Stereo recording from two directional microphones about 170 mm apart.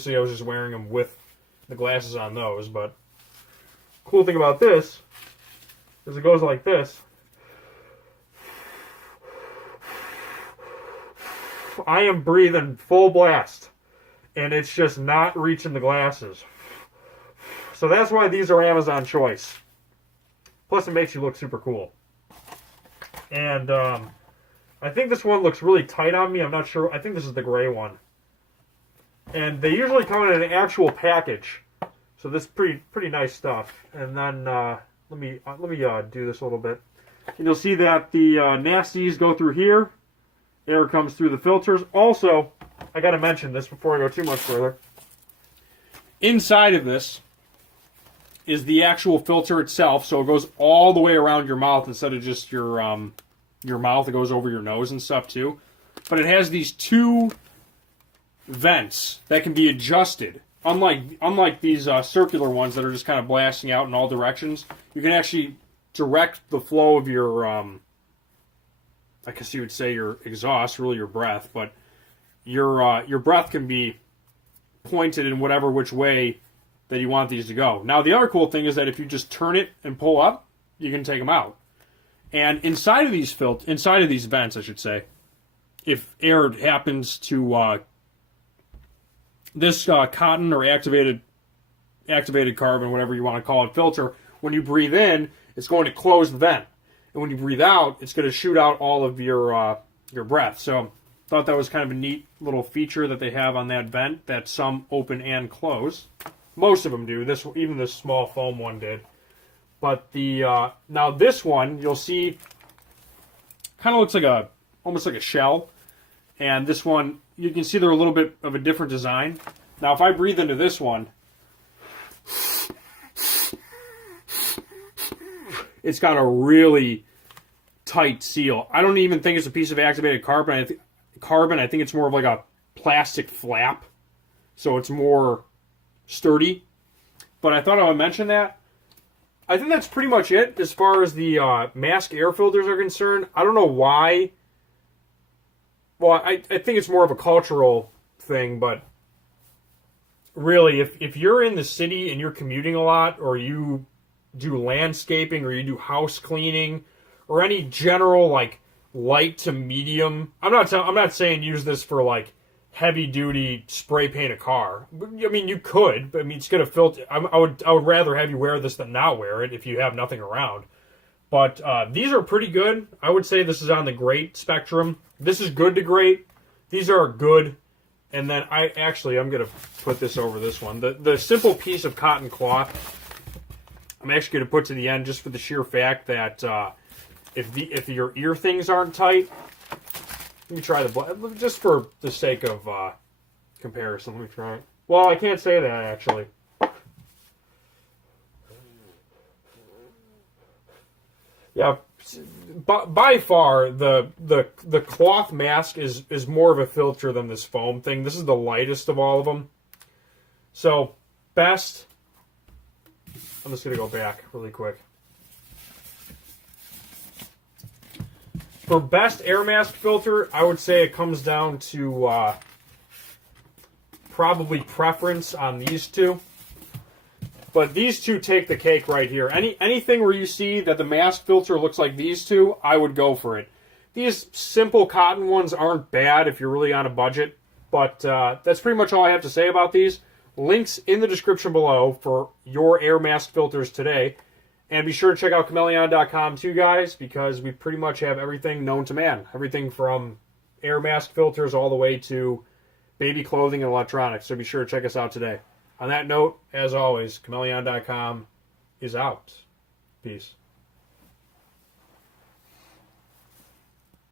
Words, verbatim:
I was just wearing them with the glasses on those, but cool thing about this is it goes like this. I am breathing full blast, and it's just not reaching the glasses. So that's why these are Amazon choice. Plus, it makes you look super cool. And um, I think this one looks really tight on me. I'm not sure. I think this is the gray one. And they usually come in an actual package, so this is pretty pretty nice stuff. And then uh, let me uh, let me uh, do this a little bit, and you'll see that the uh, nasties go through here. Air comes through the filters. Also, I got to mention this before I go too much further. Inside of this is the actual filter itself, so it goes all the way around your mouth instead of just your um, your mouth. It goes over your nose and stuff too. But it has these two vents that can be adjusted. Unlike unlike these uh, circular ones that are just kind of blasting out in all directions, you can actually direct the flow of your, um, I guess you would say your exhaust, really your breath, but your uh, your breath can be pointed in whatever which way that you want these to go. Now the other cool thing is that if you just turn it and pull up, you can take them out. And inside of these filter, inside of these vents, I should say, if air happens to uh, this uh, cotton or activated activated carbon, whatever you want to call it, filter, when you breathe in, it's going to close the vent, and when you breathe out, it's going to shoot out all of your uh, your breath. So, thought that was kind of a neat little feature that they have on that vent that some open and close. Most of them do. This, even this small foam one did. But the uh, now this one, you'll see, kind of looks like a almost like a shell, and this one, you can see they're a little bit of a different design. Now, if I breathe into this one, it's got a really tight seal. I don't even think it's a piece of activated carbon. I th carbon. I think it's more of like a plastic flap, so it's more sturdy. But I thought I would mention that. I think that's pretty much it as far as the uh, mask air filters are concerned. I don't know why. Well, I, I think it's more of a cultural thing, but really, if, if you're in the city and you're commuting a lot, or you do landscaping, or you do house cleaning, or any general, like, light to medium, I'm not, I'm not saying use this for, like, heavy-duty spray paint a car. I mean, you could, but I mean, it's going to filter. I, I would I would rather have you wear this than not wear it if you have nothing around. But uh, these are pretty good. I would say this is on the great spectrum. This is good to great. These are good. And then I actually, I'm going to put this over this one. The, the simple piece of cotton cloth, I'm actually going to put to the end just for the sheer fact that uh, if the if your ear things aren't tight, let me try the, just for the sake of uh, comparison, let me try it. Well, I can't say that, actually. Yeah, by, by far, the the the cloth mask is, is more of a filter than this foam thing. This is the lightest of all of them. So, best, I'm just going to go back really quick. For best air mask filter, I would say it comes down to uh, probably preference on these two. But these two take the cake right here. Any anything where you see that the mask filter looks like these two, I would go for it. These simple cotton ones aren't bad if you're really on a budget. But uh, that's pretty much all I have to say about these. Links in the description below for your air mask filters today. And be sure to check out Chameleon dot com too, guys, because we pretty much have everything known to man. Everything from air mask filters all the way to baby clothing and electronics. So be sure to check us out today. On that note, as always, Chameleon dot com is out. Peace.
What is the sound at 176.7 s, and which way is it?
Speech, 15° left (ahead or behind).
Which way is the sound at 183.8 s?
15° left (ahead or behind).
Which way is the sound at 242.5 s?
15° left (ahead or behind).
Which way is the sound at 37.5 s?
30° left (ahead or behind).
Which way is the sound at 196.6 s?
Centre (ahead or behind).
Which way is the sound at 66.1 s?
25° left (ahead or behind).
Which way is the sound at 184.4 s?
15° left (ahead or behind).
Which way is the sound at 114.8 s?
25° left (ahead or behind).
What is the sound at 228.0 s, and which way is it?
Speech, 25° left (ahead or behind).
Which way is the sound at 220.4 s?
10° left (ahead or behind).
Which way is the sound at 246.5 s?
15° left (ahead or behind).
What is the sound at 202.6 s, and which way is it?
Speech, 10° left (ahead or behind).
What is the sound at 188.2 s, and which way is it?
Speech, 15° left (ahead or behind).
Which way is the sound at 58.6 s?
35° left (ahead or behind).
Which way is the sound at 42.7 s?
10° left (ahead or behind).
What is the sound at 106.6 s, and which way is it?
Speech, 20° left (ahead or behind).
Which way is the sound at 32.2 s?
20° left (ahead or behind).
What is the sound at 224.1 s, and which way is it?
Speech, 15° left (ahead or behind).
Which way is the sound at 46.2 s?
35° left (ahead or behind).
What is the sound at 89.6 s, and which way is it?
Speech, 35° left (ahead or behind).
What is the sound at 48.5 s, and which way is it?
Speech, 30° left (ahead or behind).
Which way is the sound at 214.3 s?
10° left (ahead or behind).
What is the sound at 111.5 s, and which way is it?
Speech, 20° left (ahead or behind).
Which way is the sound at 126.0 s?
15° left (ahead or behind).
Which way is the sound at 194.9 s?
20° left (ahead or behind).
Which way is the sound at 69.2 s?
20° left (ahead or behind).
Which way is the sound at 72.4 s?
25° left (ahead or behind).